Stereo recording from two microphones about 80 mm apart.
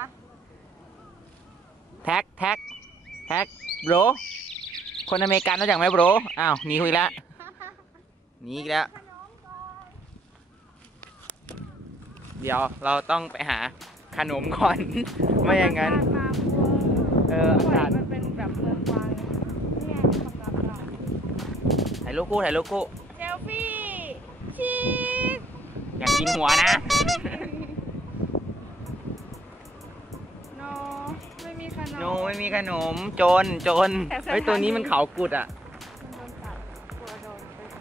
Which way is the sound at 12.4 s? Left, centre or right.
Right.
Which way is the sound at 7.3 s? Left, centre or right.
Right.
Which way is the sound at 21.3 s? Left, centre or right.
Centre.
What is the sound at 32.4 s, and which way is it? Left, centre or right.
Speech, centre.